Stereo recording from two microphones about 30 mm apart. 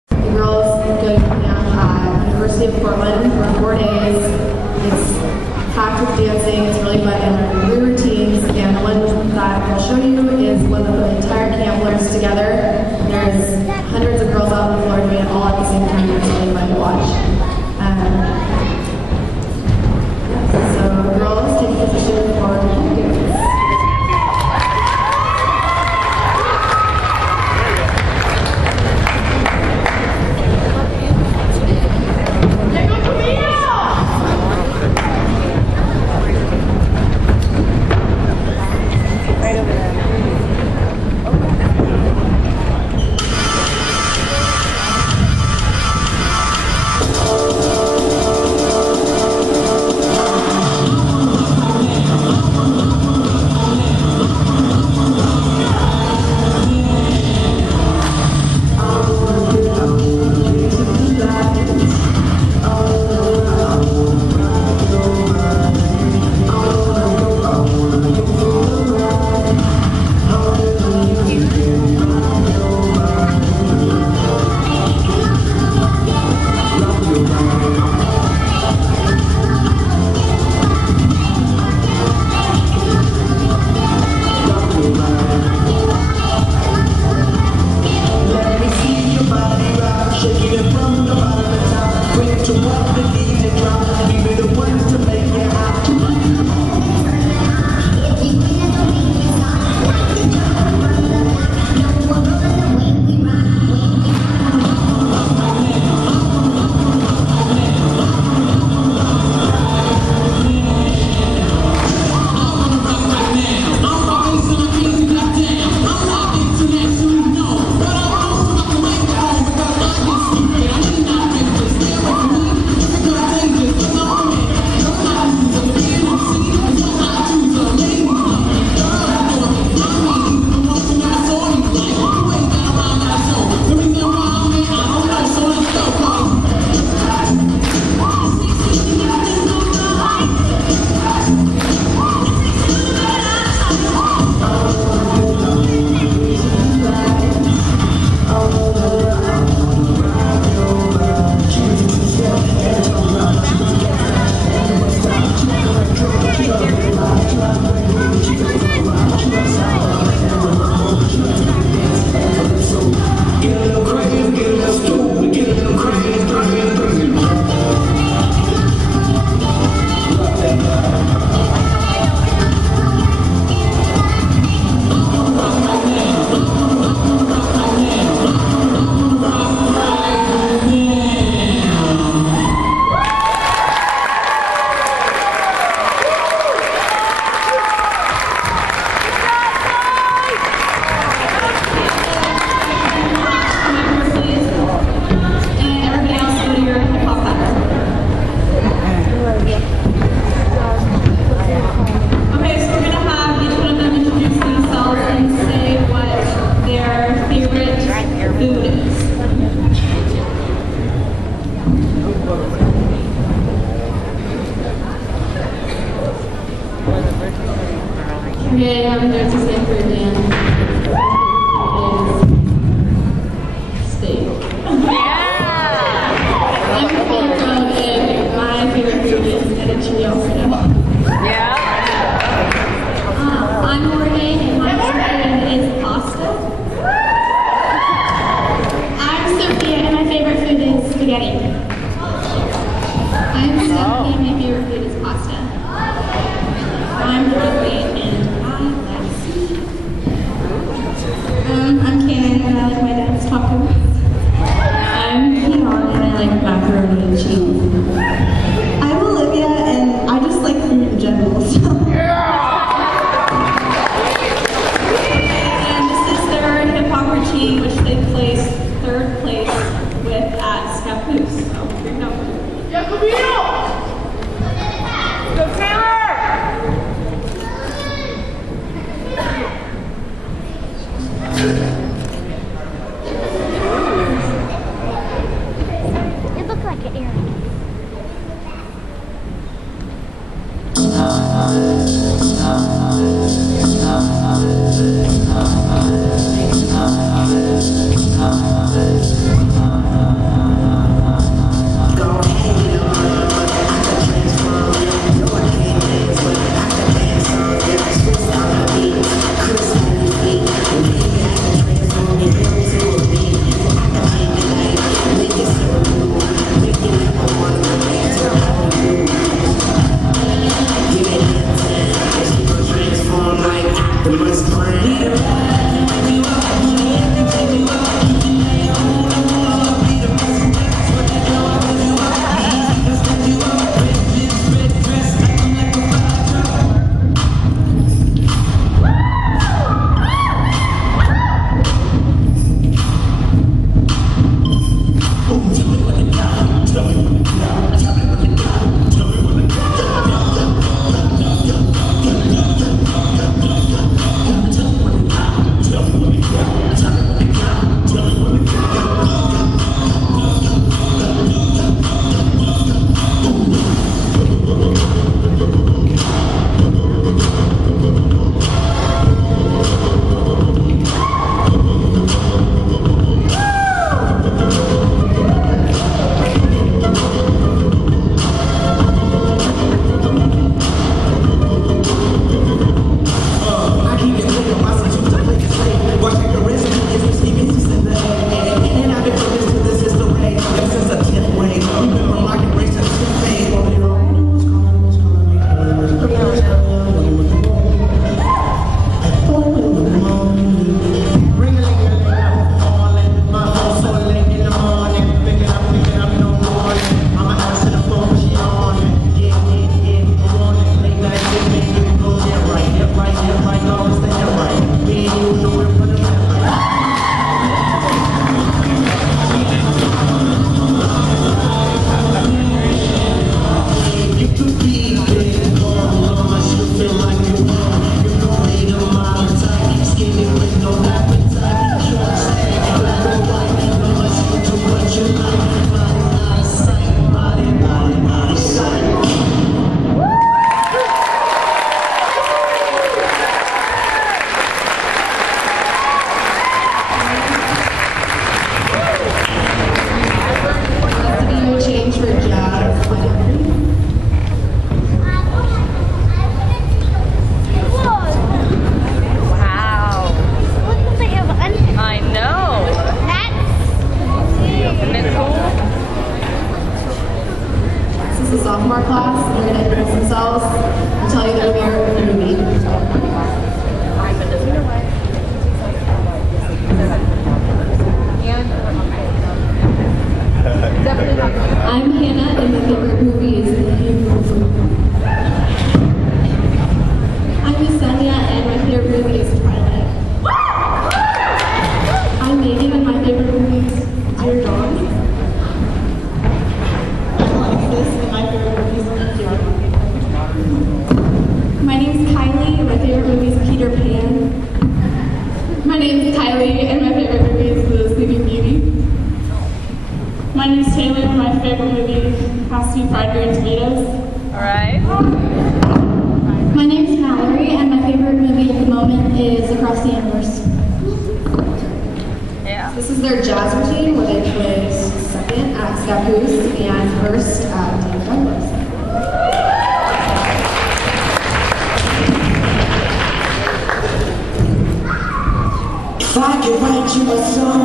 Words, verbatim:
Girls going down at University of Portland for four days. It's packed with dancing, it's really fun, and there are three routines, and the one that I'll show you is one that the entire camp learns together. There's hundreds of girls out on the floor doing it all at the same time, it's really fun to watch. Um, so girls, take a position for the Okay, now I'm going to say for Dan is steak. Yeah! I'm going to throw in my favorite food is fettuccine alfredo. Yeah! Uh, I'm Jorge and my favorite is pasta. I'm Sophia and my favorite food is spaghetti. I'm Stephanie and my favorite food is pasta. I'm Kathleen and Um, I'm Kanan and I like my dad's tacos. I'm Keon and I like macaroni and cheese. I'm Olivia and I just like fruit in general. So. And this is their hip hop routine, which they placed third place with at Step Boost. So here we go. Jacobino! Go Taylor! It looked like an earring. Sophomore class, they're going to introduce themselves and tell you the movie or the movie. I'm Hannah, and my favorite movie is The Hangover. I'm Yesenia, and my favorite movie is Twilight. I'm Megan, and my favorite movie is Dear Dawn. My name is Kylie, and my favorite movie is Peter Pan. My name is Kylie, and my favorite movie is The Sleeping Beauty. My name is Taylor, and my favorite movie has to be Fried Green Tomatoes. All right. My name is Mallory, and my favorite movie at the moment is Across the Universe. Yeah. This is their jazz routine, where they play second at Scappoose and first at David Douglas. If I could write you a song.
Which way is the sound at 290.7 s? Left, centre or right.
Right.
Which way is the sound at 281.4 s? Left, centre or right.
Right.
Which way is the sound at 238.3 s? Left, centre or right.
Centre.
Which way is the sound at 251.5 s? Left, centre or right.
Centre.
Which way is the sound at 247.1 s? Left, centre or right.
Centre.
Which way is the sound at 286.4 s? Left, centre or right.
Centre.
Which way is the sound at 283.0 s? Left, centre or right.
Centre.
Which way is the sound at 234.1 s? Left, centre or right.
Centre.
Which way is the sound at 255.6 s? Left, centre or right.
Centre.